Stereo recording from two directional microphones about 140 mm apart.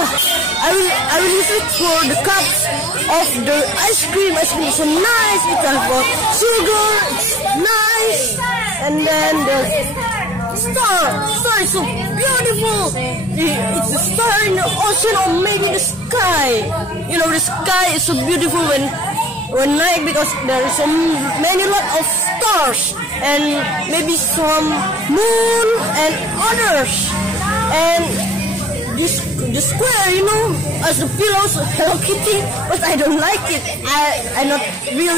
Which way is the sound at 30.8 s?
15° right (ahead or behind).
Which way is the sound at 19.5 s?
15° right (ahead or behind).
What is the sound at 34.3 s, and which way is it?
Speech, 20° right (ahead or behind).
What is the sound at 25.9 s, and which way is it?
Speech, 15° right (ahead or behind).